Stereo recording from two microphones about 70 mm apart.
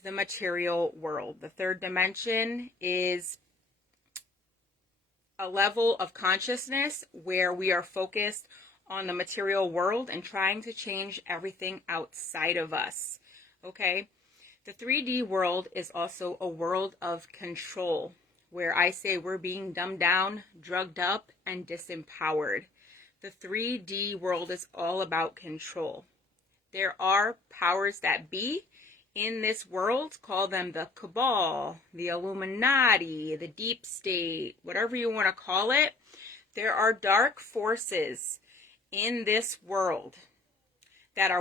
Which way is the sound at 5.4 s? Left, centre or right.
Right.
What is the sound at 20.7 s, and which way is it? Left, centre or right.
Speech, right.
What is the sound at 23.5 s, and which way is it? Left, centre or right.
Speech, right.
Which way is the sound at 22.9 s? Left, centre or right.
Right.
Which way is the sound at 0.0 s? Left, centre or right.
Right.